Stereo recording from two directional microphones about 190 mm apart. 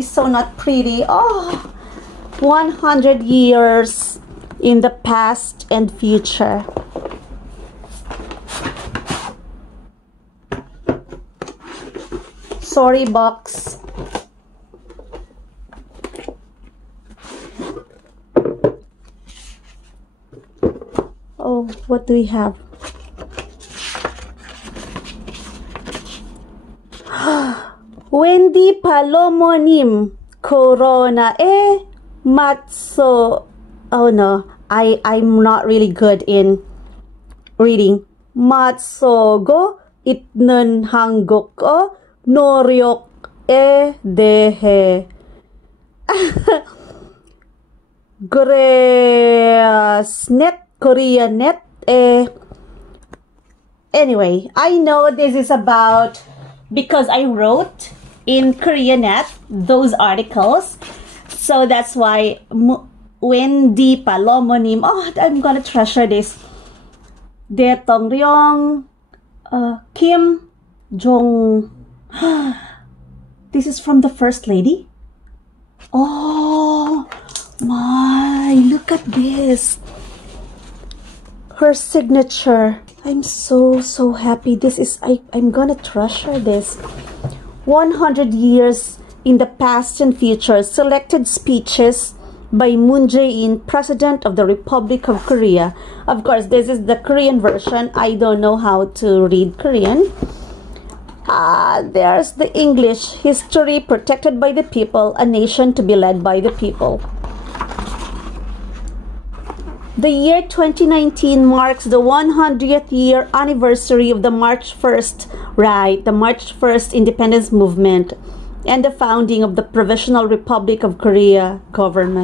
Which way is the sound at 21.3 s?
20° left (ahead or behind).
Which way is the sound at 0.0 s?
15° left (ahead or behind).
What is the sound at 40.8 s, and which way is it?
Speech, 25° left (ahead or behind).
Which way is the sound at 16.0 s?
10° left (ahead or behind).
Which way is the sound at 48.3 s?
20° left (ahead or behind).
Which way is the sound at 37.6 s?
20° left (ahead or behind).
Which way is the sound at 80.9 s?
25° left (ahead or behind).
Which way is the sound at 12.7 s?
20° left (ahead or behind).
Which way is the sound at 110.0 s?
20° left (ahead or behind).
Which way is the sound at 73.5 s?
35° left (ahead or behind).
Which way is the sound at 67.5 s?
30° left (ahead or behind).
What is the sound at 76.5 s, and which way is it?
A woman's voice, 35° left (ahead or behind).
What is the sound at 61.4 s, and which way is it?
A woman's voice, 35° left (ahead or behind).